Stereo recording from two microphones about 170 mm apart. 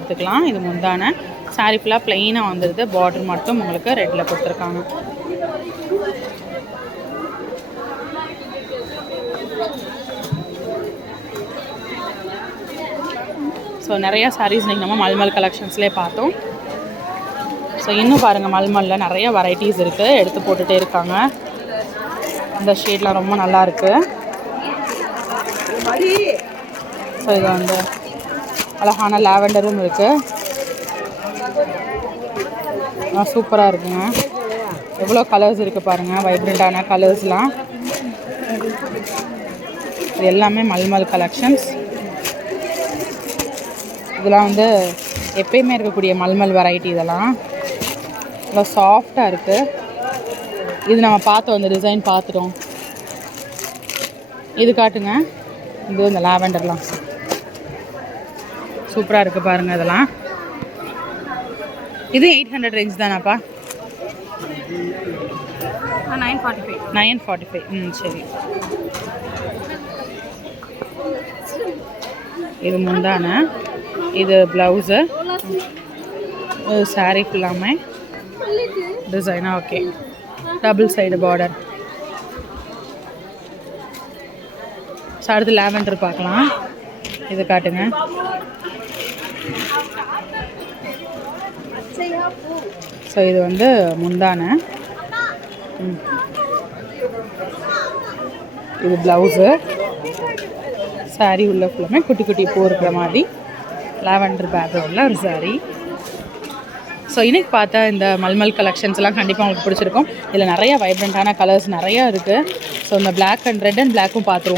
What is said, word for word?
எடுத்துக்கலாம். இது முந்தான சாரி ஃபுல்லாக ப்ளெயினாக வந்துடுது. பார்டர் மட்டும் உங்களுக்கு ரெட்டில் கொடுத்துருக்காங்க. ஸோ நிறையா சாரீஸ் நீங்கள் நம்ம மல்மல் கலெக்ஷன்ஸ்லேயே பார்த்தோம். ஸோ இன்னும் பாருங்கள், மல்மலில் நிறைய வெரைட்டிஸ் இருக்குது, எடுத்து போட்டுகிட்டே இருக்காங்க. இந்த ஷேட்லாம் ரொம்ப நல்லாயிருக்கு. ஸோ இது வந்து அழகான லாவெண்டரும் இருக்குது, சூப்பராக இருக்குங்க. எவ்வளோ கலர்ஸ் இருக்குது பாருங்கள், வைப்ரண்ட்டான கலர்ஸ்லாம். இது எல்லாமே மல்மல் கலெக்ஷன்ஸ். இதெல்லாம் வந்து எப்பயுமே இருக்கக்கூடிய மல்மல் வெரைட்டி. இதெல்லாம் நல்லா சாஃப்டாக இருக்குது. இது நம்ம பார்த்தோம், இந்த டிசைன் பார்த்துட்டோம். இது காட்டுங்க, இது இந்த லாவெண்டர்லாம் சூப்பராக இருக்குது பாருங்கள். இதெல்லாம் இது eight hundred range தானாப்பா? Nine forty five nine forty five ம் சரி. இது முந்தான, இது ப்ளவுஸு, சாரீ ஃபுல்லாமே டிசைனாக. Okay, double side border. So அடுத்து லாவெண்டர் பார்க்கலாம். இது காட்டுங்க. ஸோ இது வந்து முந்தான, இது ப்ளவுஸு, சாரீ உள்ள ஃபுல்லாமே குட்டி குட்டி பூ இருக்கிற மாதிரி லாவெண்டர் பேக்ரவுண்டில் ஒரு சாரீ. ஸோ இன்றைக்கி பார்த்தா இந்த மல்மல் கலெக்ஷன்ஸ் எல்லாம் கண்டிப்பாக உங்களுக்கு பிடிச்சிருக்கும். இதில் நிறையா வைப்ரண்ட்டான கலர்ஸ் நிறையா இருக்குது. ஸோ இந்த பிளாக் அண்ட் ரெட் அண்ட் பிளாக்கும் பார்த்துருவோம்.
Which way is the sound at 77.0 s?
10° right (ahead or behind).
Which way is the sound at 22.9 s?
10° right (ahead or behind).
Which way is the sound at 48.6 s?
15° right (ahead or behind).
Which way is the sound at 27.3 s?
15° right (ahead or behind).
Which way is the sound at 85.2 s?
5° right (ahead or behind).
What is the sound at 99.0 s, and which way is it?
Speech, 15° right (ahead or behind).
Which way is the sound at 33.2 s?
10° right (ahead or behind).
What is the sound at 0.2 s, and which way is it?
Speech, centre (ahead or behind).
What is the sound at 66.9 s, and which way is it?
A woman's voice, 10° right (ahead or behind).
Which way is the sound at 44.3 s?
10° right (ahead or behind).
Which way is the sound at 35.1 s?
10° right (ahead or behind).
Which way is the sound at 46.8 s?
10° right (ahead or behind).